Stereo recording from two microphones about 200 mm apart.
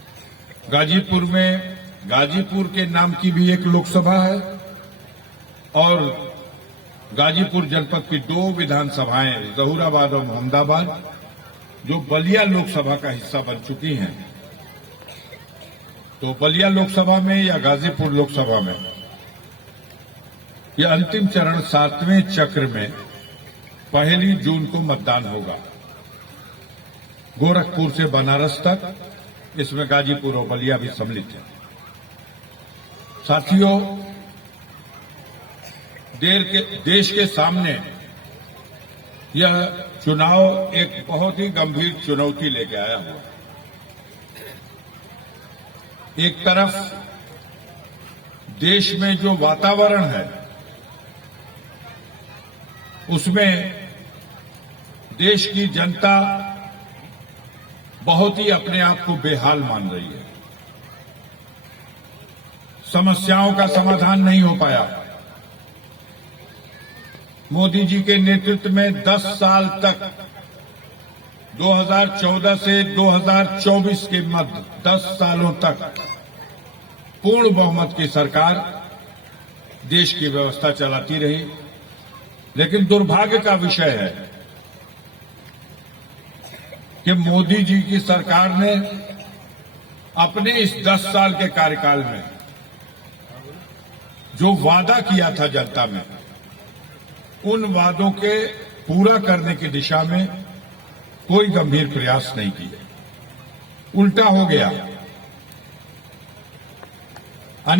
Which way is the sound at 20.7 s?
55° right (ahead or behind).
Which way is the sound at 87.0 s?
60° right (ahead or behind).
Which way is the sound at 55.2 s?
55° right (ahead or behind).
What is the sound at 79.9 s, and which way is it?
Mantra, 55° right (ahead or behind).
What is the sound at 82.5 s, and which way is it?
Mantra, 55° right (ahead or behind).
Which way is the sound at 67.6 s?
55° right (ahead or behind).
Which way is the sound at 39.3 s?
55° right (ahead or behind).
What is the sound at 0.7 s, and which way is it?
A man's voice, 60° right (ahead or behind).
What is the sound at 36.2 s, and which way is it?
A man's voice, 55° right (ahead or behind).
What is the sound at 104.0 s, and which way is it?
A man's voice, 55° right (ahead or behind).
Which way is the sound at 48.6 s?
55° right (ahead or behind).